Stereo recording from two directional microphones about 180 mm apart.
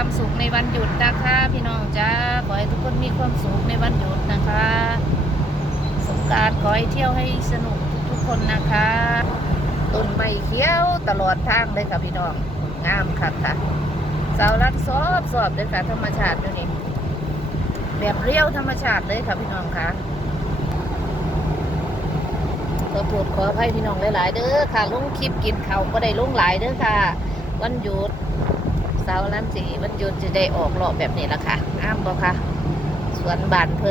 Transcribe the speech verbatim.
ความสุขในวันหยุดนะคะพี่น้องจ้าขอให้ทุกคนมีความสุขในวันหยุดนะคะสงกรานต์ขอให้เที่ยวให้สนุกทุกๆคนนะคะต้นไม้เขียวตลอดทางเลยค่ะพี่น้องงามค่ะค่ะสาวรักซอบซอบเลยค่ะธรรมชาตินี่แบบเรียวธรรมชาติเลยค่ะพี่น้องค่ะขอโทษขออภัยพี่น้องหลายๆเด้อค่ะลงคลิปกินข้าวก็ได้ลงหลายเด้อค่ะวันหยุดเสาร์ล้านสี่วันหยุดจะได้ออกเลาะแบบนี้ละค่ะงามบ่ค่ะสวนบานเพิ่น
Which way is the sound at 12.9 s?
10° left (ahead or behind).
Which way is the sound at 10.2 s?
15° left (ahead or behind).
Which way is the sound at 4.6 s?
Centre (ahead or behind).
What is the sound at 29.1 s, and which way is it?
Speech, 5° left (ahead or behind).